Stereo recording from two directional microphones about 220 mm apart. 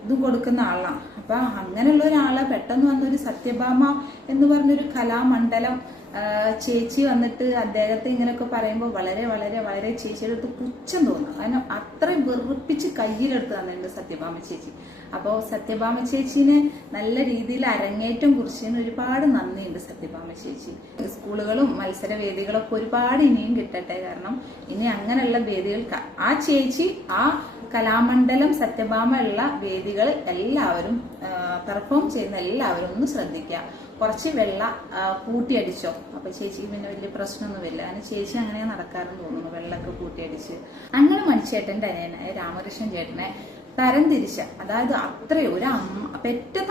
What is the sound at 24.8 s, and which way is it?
A woman's voice, 15° right (ahead or behind).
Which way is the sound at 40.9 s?
15° right (ahead or behind).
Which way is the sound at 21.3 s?
15° right (ahead or behind).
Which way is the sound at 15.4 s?
15° right (ahead or behind).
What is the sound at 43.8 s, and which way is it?
A woman's voice, 15° right (ahead or behind).